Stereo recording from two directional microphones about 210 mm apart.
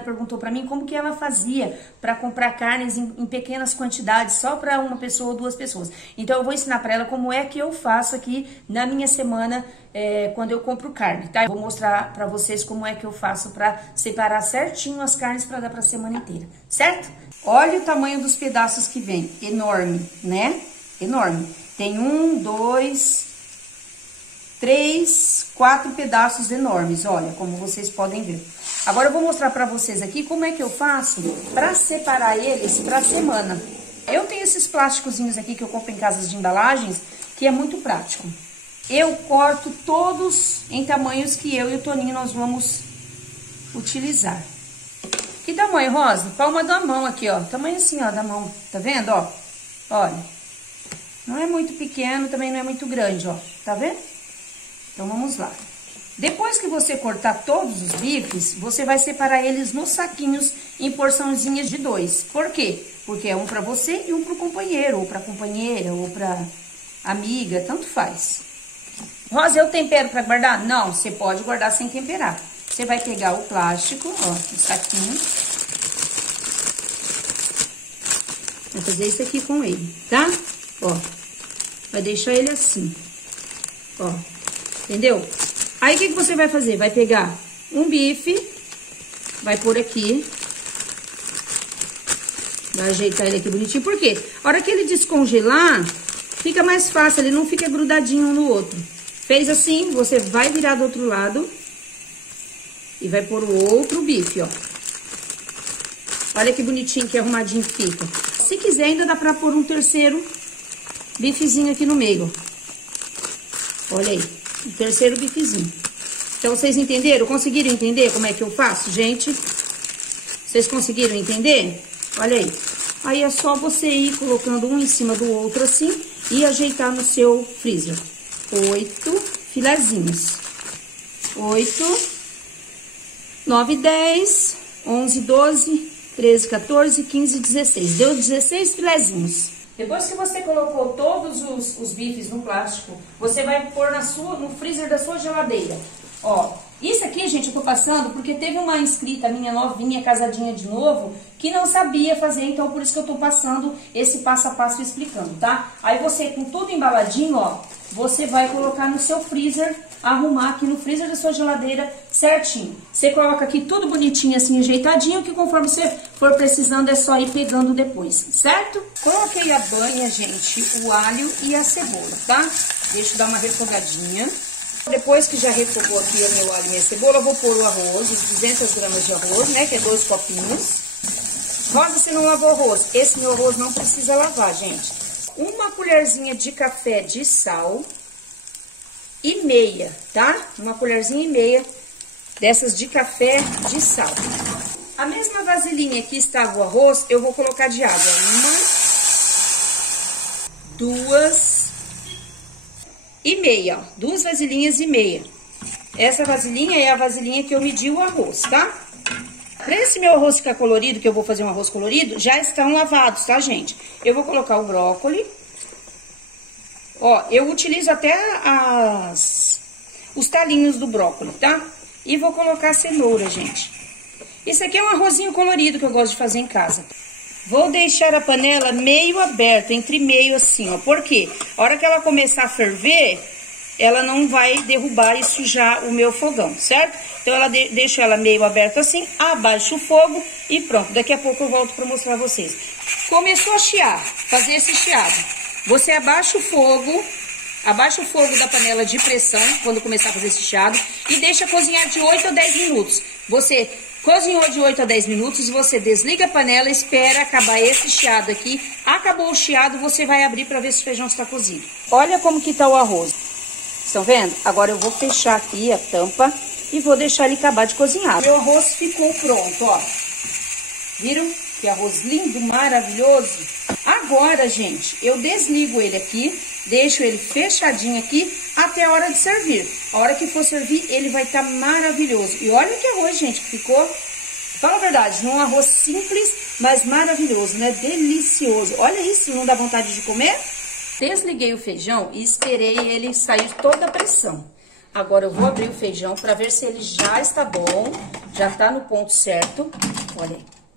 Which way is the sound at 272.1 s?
45° left (ahead or behind).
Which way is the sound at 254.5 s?
50° left (ahead or behind).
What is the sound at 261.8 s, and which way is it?
Speech, centre (ahead or behind).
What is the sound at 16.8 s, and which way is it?
A woman's voice, centre (ahead or behind).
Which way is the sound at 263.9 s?
5° left (ahead or behind).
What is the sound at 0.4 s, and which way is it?
A woman's voice, 5° left (ahead or behind).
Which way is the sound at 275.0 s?
45° left (ahead or behind).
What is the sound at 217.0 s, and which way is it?
A woman's voice, 50° left (ahead or behind).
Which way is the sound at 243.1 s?
50° left (ahead or behind).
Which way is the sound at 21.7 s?
Centre (ahead or behind).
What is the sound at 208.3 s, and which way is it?
A woman's voice, 50° left (ahead or behind).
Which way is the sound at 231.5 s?
35° left (ahead or behind).